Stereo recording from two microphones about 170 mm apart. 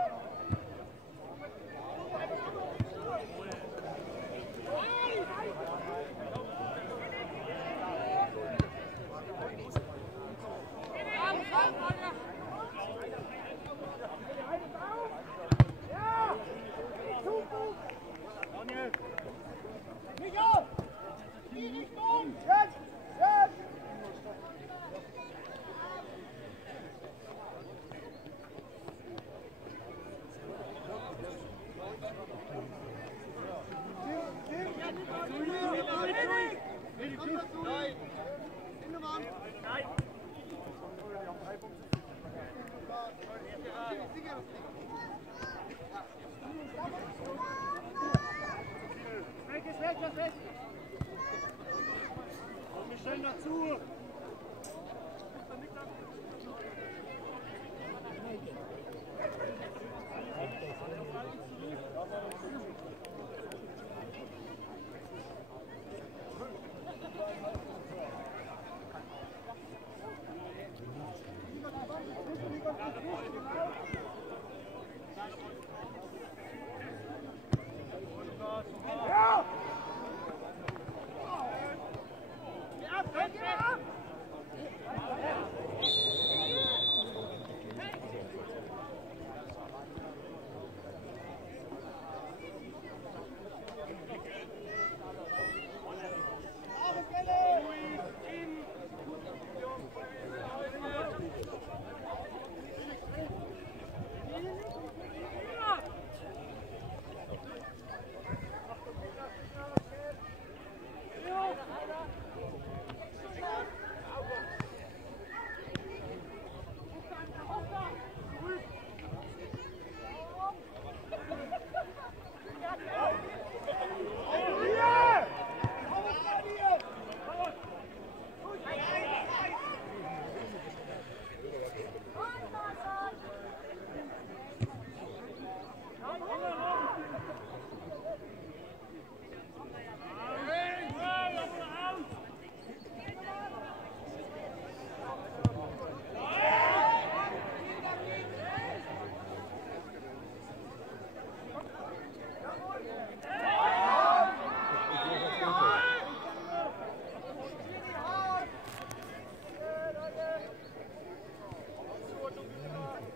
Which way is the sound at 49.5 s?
20° left (ahead or behind).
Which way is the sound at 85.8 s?
10° left (ahead or behind).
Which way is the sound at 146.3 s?
35° left (ahead or behind).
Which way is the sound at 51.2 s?
40° left (ahead or behind).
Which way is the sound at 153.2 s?
Centre (ahead or behind).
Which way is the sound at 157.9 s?
20° left (ahead or behind).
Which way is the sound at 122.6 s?
5° left (ahead or behind).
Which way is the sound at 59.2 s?
65° right (ahead or behind).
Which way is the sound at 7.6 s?
60° left (ahead or behind).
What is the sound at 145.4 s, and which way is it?
Basketball bounce, 5° right (ahead or behind).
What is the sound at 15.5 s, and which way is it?
Basketball bounce, 10° right (ahead or behind).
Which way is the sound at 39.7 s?
15° right (ahead or behind).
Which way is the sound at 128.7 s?
45° left (ahead or behind).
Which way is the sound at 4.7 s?
40° left (ahead or behind).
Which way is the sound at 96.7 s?
45° left (ahead or behind).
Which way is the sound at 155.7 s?
Centre (ahead or behind).